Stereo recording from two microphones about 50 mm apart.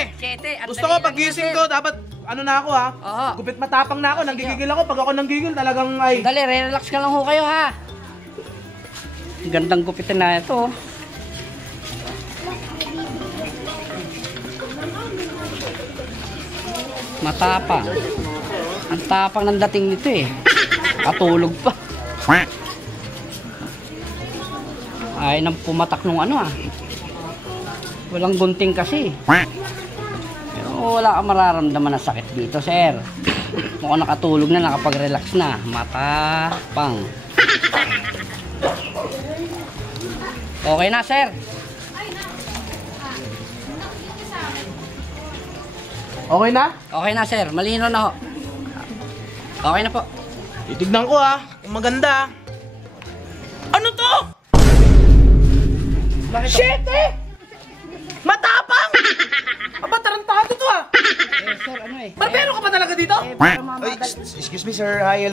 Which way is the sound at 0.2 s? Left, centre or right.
Centre.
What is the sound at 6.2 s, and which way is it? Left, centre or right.
A woman's voice, centre.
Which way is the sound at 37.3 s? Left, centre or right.
Centre.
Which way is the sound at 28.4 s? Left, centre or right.
Right.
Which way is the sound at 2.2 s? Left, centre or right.
Right.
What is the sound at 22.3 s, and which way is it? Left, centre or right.
Speech, centre.